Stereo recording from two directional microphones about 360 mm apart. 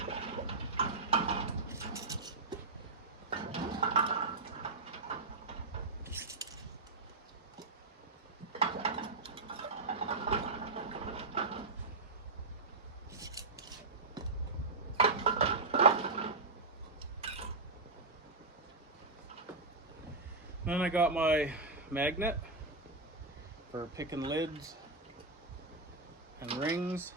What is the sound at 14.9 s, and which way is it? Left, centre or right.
Dishes, centre.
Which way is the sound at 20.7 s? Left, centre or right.
Centre.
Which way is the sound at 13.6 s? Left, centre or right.
Centre.